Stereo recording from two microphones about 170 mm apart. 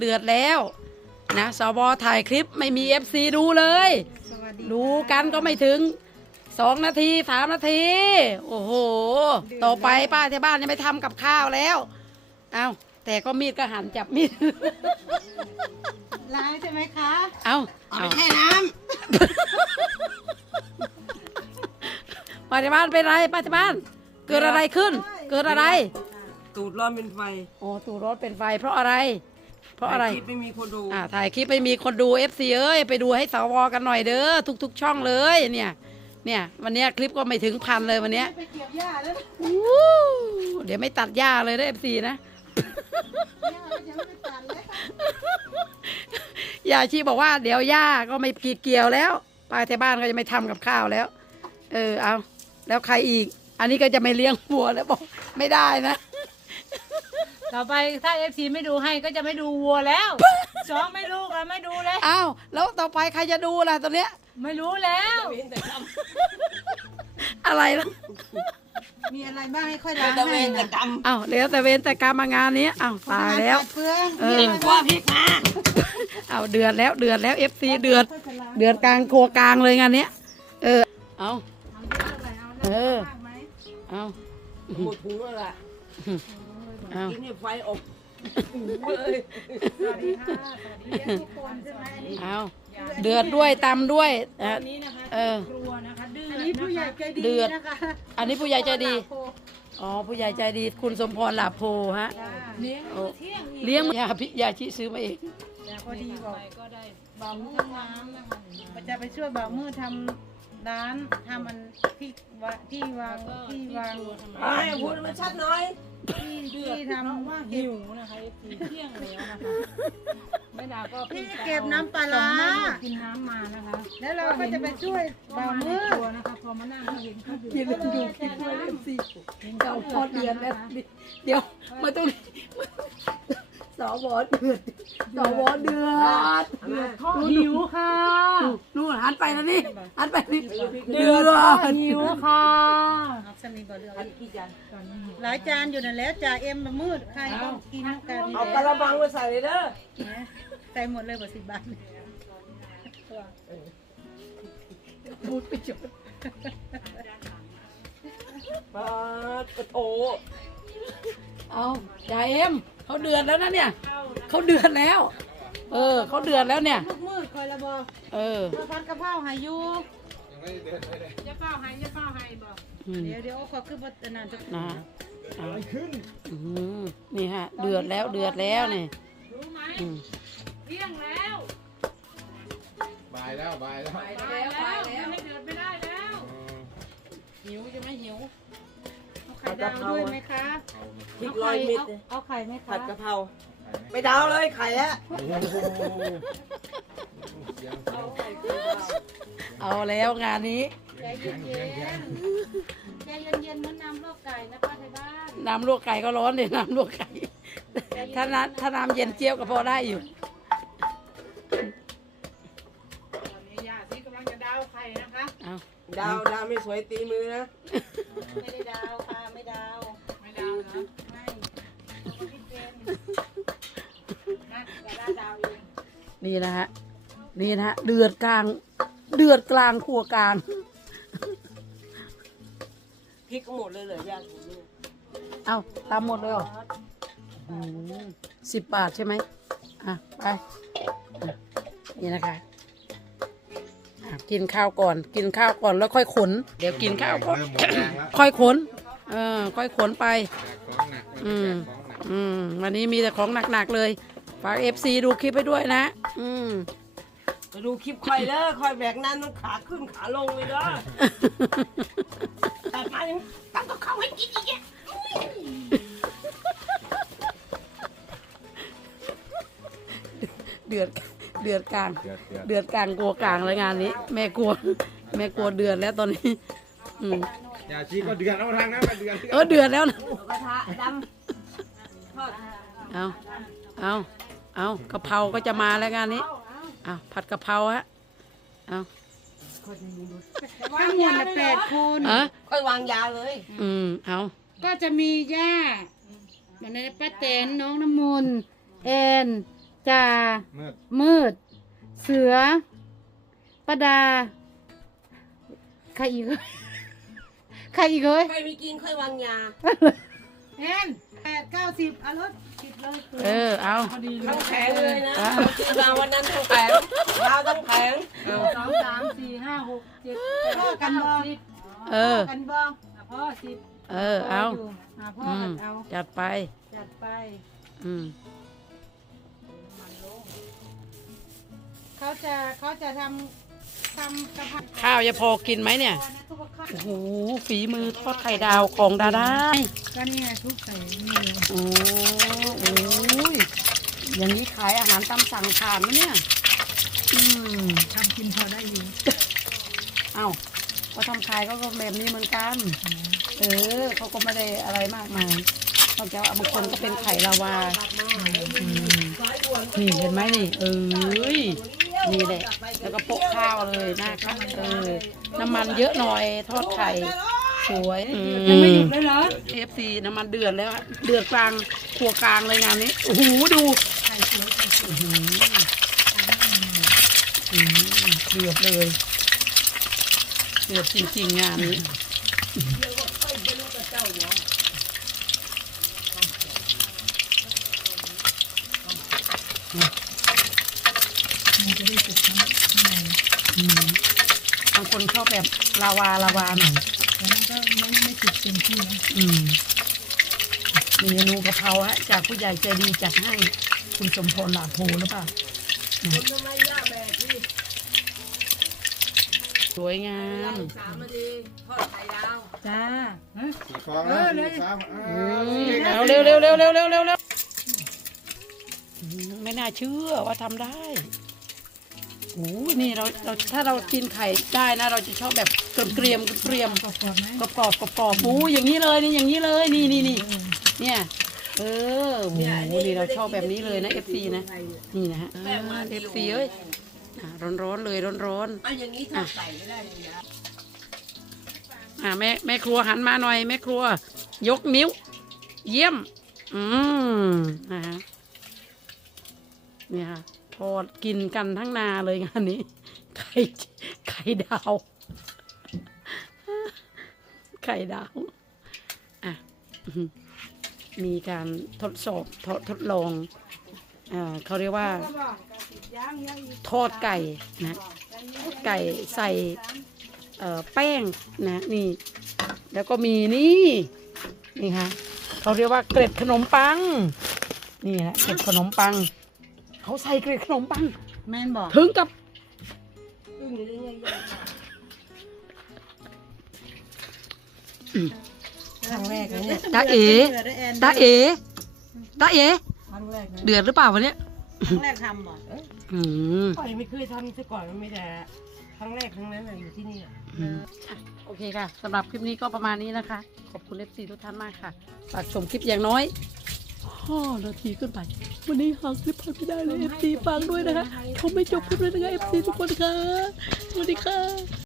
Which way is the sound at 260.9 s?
5° left (ahead or behind).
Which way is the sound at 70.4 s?
5° right (ahead or behind).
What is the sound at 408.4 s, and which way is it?
Drip, 5° left (ahead or behind).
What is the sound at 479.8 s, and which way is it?
Speech, 25° right (ahead or behind).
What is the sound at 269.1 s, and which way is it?
Music, 75° left (ahead or behind).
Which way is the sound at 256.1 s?
15° right (ahead or behind).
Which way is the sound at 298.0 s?
20° left (ahead or behind).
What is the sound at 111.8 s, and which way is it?
A woman's voice, 5° left (ahead or behind).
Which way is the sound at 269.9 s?
20° right (ahead or behind).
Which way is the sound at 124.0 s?
10° right (ahead or behind).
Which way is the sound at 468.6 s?
5° right (ahead or behind).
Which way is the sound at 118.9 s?
5° left (ahead or behind).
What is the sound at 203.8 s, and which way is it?
Speech, 5° right (ahead or behind).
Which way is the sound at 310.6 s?
65° right (ahead or behind).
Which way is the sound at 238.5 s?
20° left (ahead or behind).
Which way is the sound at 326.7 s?
75° left (ahead or behind).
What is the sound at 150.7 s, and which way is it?
A woman's voice, 5° right (ahead or behind).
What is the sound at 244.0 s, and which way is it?
Speech, 15° left (ahead or behind).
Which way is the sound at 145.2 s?
Centre (ahead or behind).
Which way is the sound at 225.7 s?
15° left (ahead or behind).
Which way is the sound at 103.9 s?
5° left (ahead or behind).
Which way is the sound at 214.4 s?
50° left (ahead or behind).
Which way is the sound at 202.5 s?
25° right (ahead or behind).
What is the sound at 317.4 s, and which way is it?
Speech, 35° right (ahead or behind).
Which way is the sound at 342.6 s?
5° left (ahead or behind).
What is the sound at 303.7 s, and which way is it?
Speech, 10° left (ahead or behind).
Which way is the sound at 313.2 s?
5° right (ahead or behind).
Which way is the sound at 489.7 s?
Centre (ahead or behind).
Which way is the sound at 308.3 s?
60° right (ahead or behind).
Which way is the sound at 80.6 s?
5° right (ahead or behind).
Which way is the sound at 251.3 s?
Centre (ahead or behind).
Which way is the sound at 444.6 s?
5° left (ahead or behind).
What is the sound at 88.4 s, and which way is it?
Speech, centre (ahead or behind).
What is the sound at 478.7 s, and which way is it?
Speech, 10° right (ahead or behind).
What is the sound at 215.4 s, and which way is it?
Speech, centre (ahead or behind).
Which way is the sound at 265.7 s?
5° left (ahead or behind).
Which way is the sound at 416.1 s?
5° left (ahead or behind).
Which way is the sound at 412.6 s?
60° left (ahead or behind).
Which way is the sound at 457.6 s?
Centre (ahead or behind).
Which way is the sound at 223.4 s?
10° right (ahead or behind).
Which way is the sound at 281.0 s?
Centre (ahead or behind).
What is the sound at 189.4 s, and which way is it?
Speech, 85° left.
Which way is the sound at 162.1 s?
30° left (ahead or behind).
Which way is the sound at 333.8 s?
45° right (ahead or behind).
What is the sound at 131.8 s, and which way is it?
Speech, 40° left (ahead or behind).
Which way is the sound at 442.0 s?
Centre (ahead or behind).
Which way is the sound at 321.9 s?
Centre (ahead or behind).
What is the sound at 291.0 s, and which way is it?
Speech, 85° left.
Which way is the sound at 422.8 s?
5° left (ahead or behind).